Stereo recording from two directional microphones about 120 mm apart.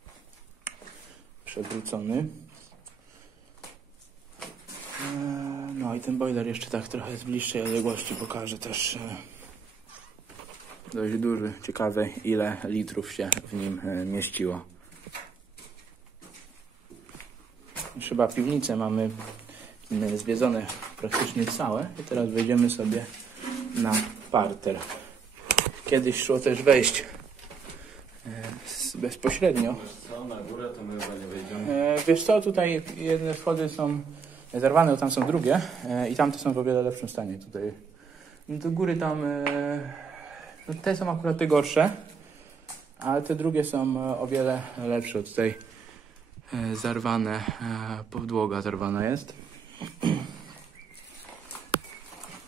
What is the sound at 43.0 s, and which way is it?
Speech, 15° right (ahead or behind).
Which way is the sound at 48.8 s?
15° right (ahead or behind).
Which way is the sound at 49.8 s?
40° right (ahead or behind).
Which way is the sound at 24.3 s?
40° right (ahead or behind).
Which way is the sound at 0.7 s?
15° right (ahead or behind).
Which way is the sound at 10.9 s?
10° left (ahead or behind).